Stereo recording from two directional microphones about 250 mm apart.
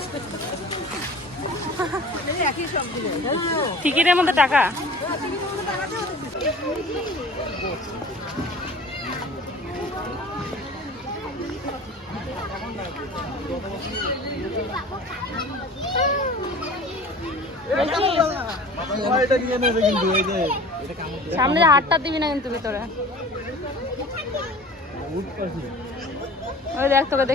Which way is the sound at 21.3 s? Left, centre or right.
Centre.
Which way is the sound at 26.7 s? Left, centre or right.
Centre.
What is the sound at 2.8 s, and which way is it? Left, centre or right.
Speech, left.